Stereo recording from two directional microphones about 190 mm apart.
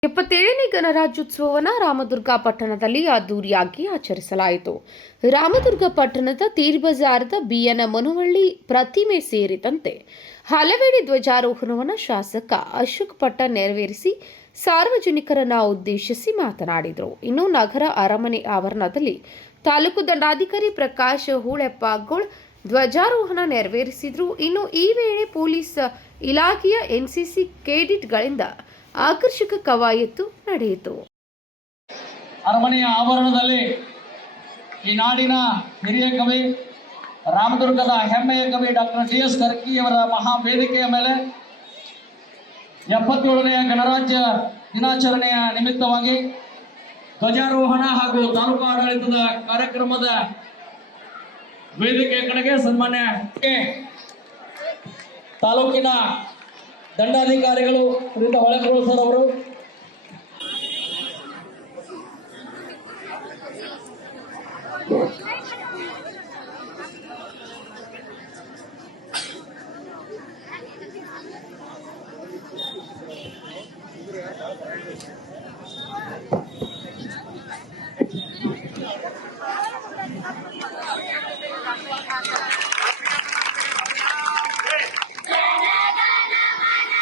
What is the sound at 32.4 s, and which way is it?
A man's voice, 25° right (ahead or behind).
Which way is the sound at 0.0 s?
10° left (ahead or behind).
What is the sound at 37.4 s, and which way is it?
A man's voice, 20° left (ahead or behind).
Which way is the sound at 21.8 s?
15° left (ahead or behind).